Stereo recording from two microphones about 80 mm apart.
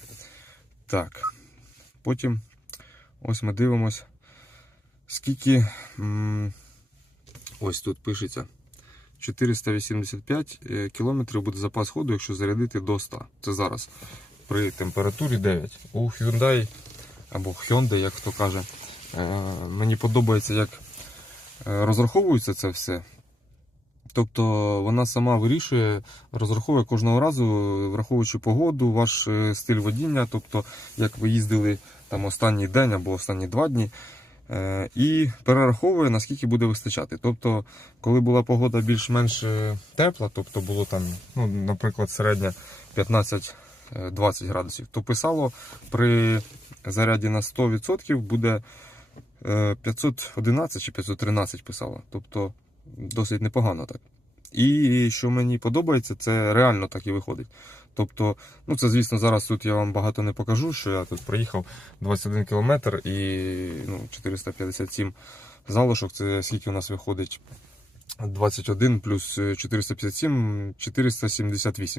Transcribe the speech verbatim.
Так, потім ось ми дивимось, скільки, ось тут пишеться, чотириста вісімдесят п'ять кілометрів буде запас ходу, якщо зарядити до ста. Це зараз при температурі дев'ять. У Hyundai, або Hyundai, як хто каже, мені подобається, як розраховується це все. Тобто вона сама вирішує, розраховує кожного разу, враховуючи погоду, ваш стиль водіння, тобто як ви їздили там останній день або останні два дні, і перераховує, наскільки буде вистачати. Тобто, коли була погода більш-менш тепла, тобто було там, ну, наприклад, середня п'ятнадцять-двадцять градусів, то писало, при заряді на сто відсотків буде п'ятсот одинадцять чи п'ятсот тринадцять писало. Тобто досить непогано так. І що мені подобається, це реально так і виходить. Тобто, ну це, звісно, зараз тут я вам багато не покажу, що я тут проїхав двадцять один кілометр і ну, чотириста п'ятдесят сім залишок. Це скільки у нас виходить? двадцять один плюс чотириста п'ятдесят сім, чотириста сімдесят вісім.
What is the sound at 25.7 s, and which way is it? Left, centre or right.
Speech, left.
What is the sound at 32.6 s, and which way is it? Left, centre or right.
Speech, left.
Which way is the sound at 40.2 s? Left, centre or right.
Left.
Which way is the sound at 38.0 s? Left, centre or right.
Left.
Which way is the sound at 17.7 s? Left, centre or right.
Left.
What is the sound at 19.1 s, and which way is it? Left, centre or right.
Speech, left.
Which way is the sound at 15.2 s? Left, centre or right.
Centre.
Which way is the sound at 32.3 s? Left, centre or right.
Left.